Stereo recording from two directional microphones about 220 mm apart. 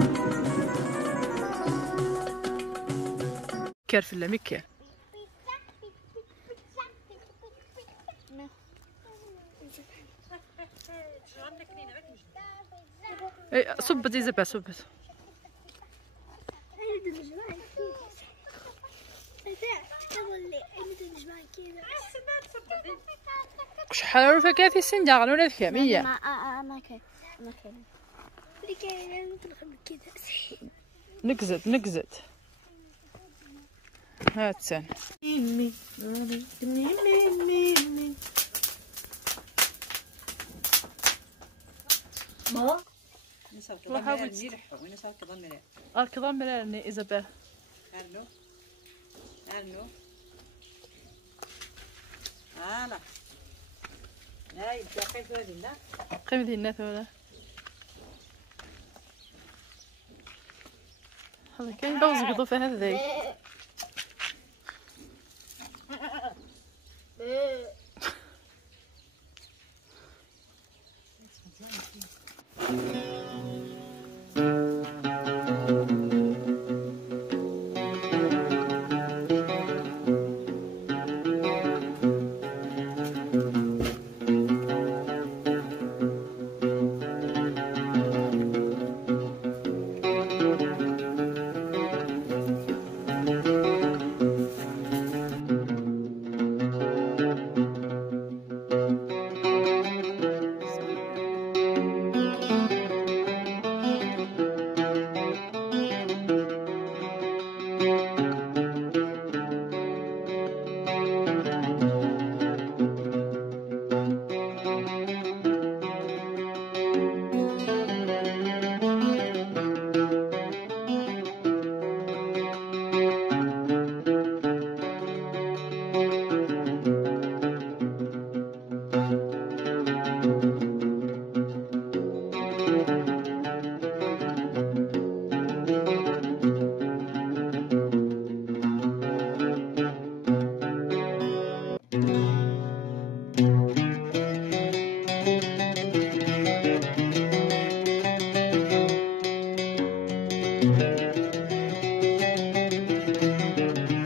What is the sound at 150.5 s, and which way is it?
Music, 35° left (ahead or behind).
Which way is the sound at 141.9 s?
35° left (ahead or behind).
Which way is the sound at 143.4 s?
35° left (ahead or behind).